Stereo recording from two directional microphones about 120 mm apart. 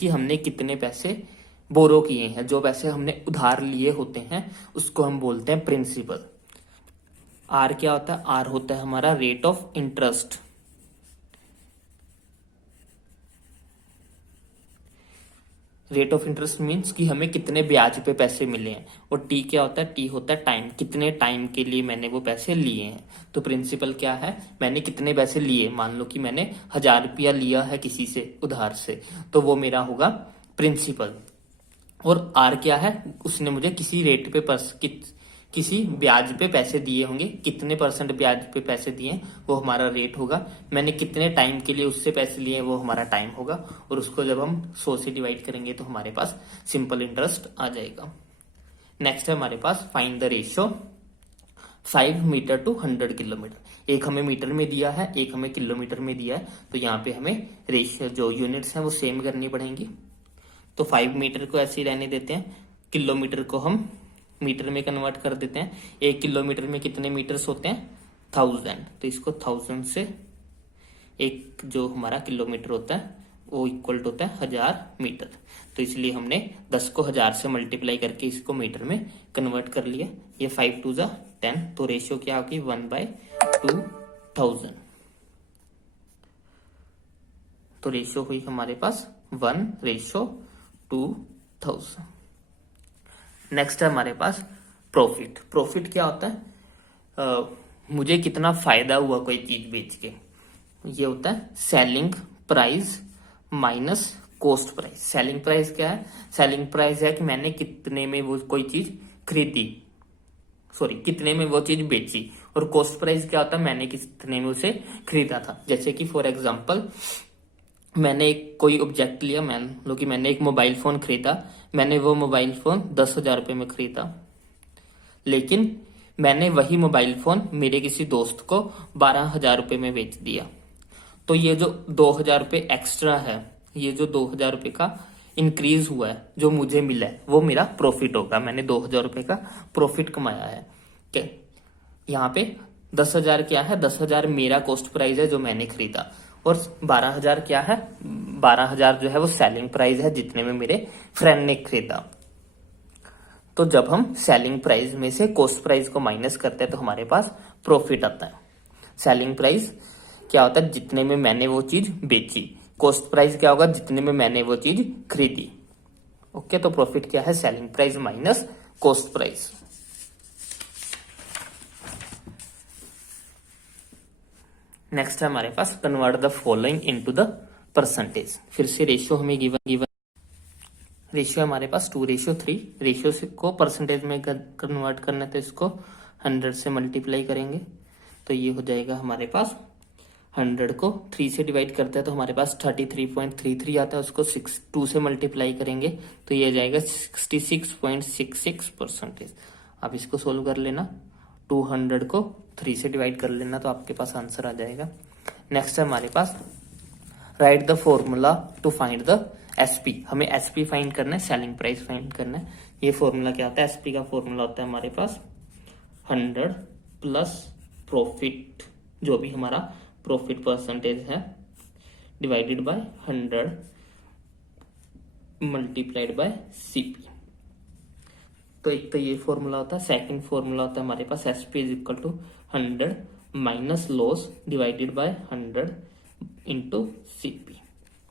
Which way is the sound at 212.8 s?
70° right (ahead or behind).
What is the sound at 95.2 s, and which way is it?
A man's voice, 25° right (ahead or behind).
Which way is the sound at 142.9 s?
35° right (ahead or behind).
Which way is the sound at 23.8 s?
40° right (ahead or behind).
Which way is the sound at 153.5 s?
20° right (ahead or behind).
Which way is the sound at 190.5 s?
55° right (ahead or behind).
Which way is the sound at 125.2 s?
35° right (ahead or behind).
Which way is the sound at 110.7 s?
20° right (ahead or behind).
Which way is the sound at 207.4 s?
30° right (ahead or behind).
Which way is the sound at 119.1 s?
40° right (ahead or behind).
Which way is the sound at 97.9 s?
10° right (ahead or behind).